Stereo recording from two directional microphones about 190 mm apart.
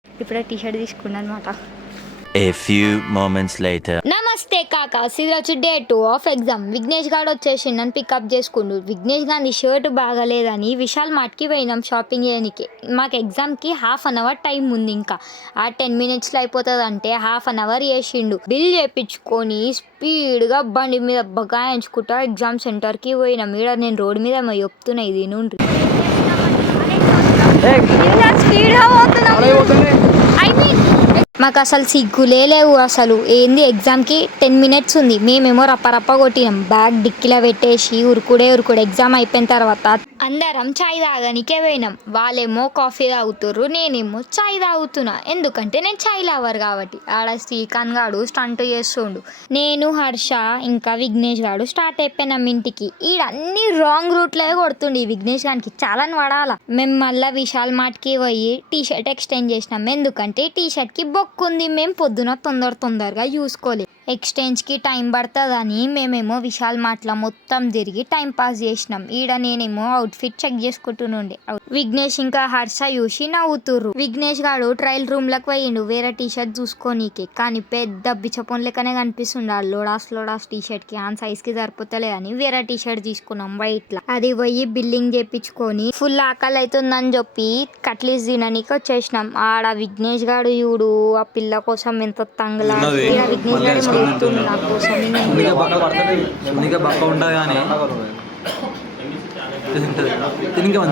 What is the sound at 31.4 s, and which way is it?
Speech, 20° left (ahead or behind).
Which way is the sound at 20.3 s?
20° left (ahead or behind).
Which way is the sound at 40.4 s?
35° left (ahead or behind).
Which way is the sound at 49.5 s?
25° left (ahead or behind).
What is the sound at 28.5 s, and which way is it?
Speech, 5° left (ahead or behind).